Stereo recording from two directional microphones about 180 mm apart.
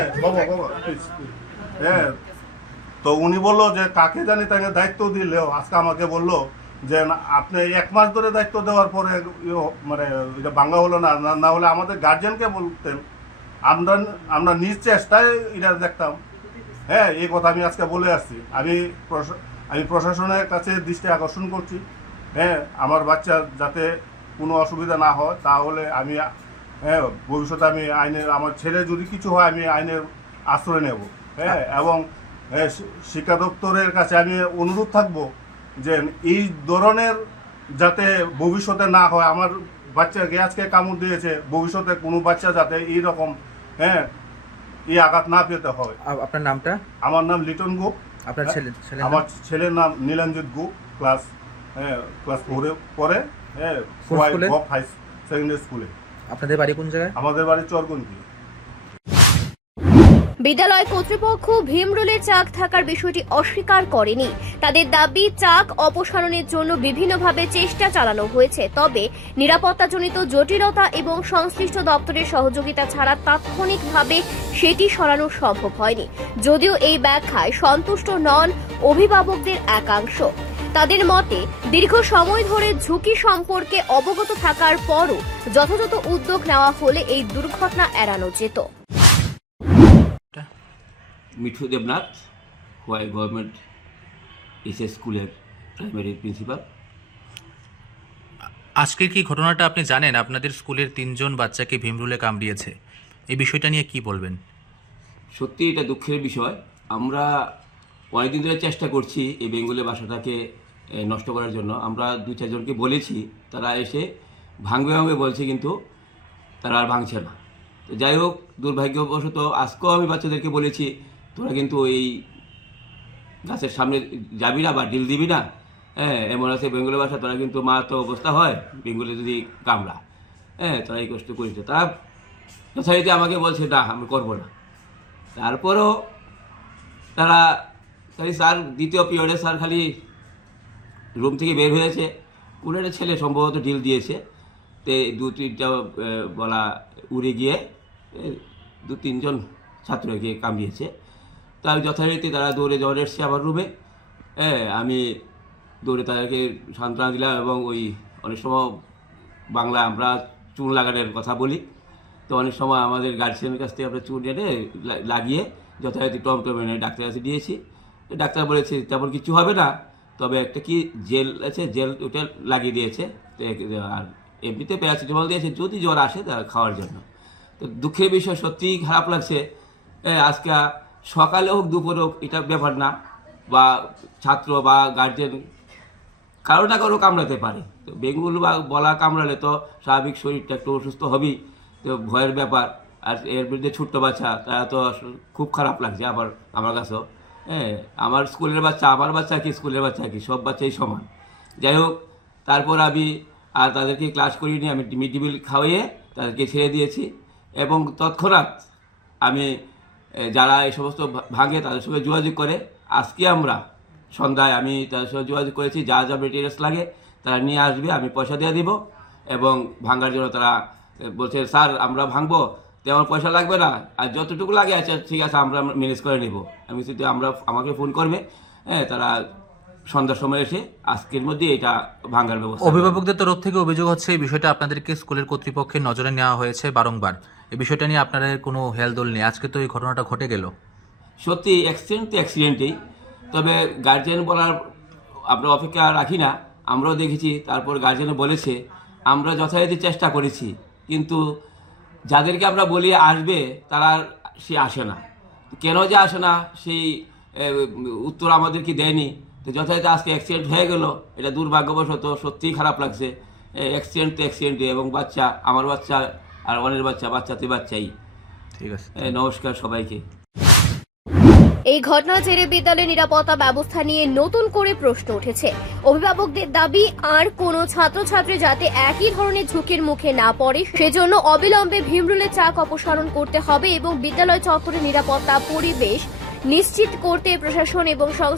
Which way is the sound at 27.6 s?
15° left (ahead or behind).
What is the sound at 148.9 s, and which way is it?
Speech, 20° left (ahead or behind).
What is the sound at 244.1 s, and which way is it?
A man's voice, 25° left (ahead or behind).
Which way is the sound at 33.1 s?
15° left (ahead or behind).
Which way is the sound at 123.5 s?
20° left (ahead or behind).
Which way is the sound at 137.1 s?
20° left (ahead or behind).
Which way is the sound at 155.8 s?
20° left (ahead or behind).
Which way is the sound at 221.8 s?
20° left (ahead or behind).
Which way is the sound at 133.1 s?
25° left (ahead or behind).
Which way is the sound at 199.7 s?
25° left (ahead or behind).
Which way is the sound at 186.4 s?
20° left (ahead or behind).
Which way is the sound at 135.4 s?
20° left (ahead or behind).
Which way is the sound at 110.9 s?
20° left (ahead or behind).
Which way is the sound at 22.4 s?
15° left (ahead or behind).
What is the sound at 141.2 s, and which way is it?
Speech, 20° left (ahead or behind).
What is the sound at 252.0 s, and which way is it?
A man's voice, 25° left (ahead or behind).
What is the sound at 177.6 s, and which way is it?
Speech, 20° left (ahead or behind).